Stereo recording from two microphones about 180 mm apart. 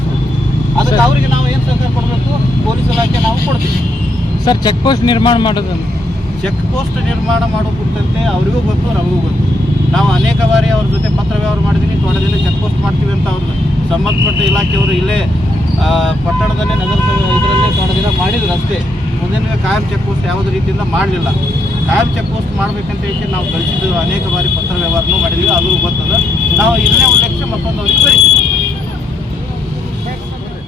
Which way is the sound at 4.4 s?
25° left (ahead or behind).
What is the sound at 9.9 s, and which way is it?
Speech, 5° left (ahead or behind).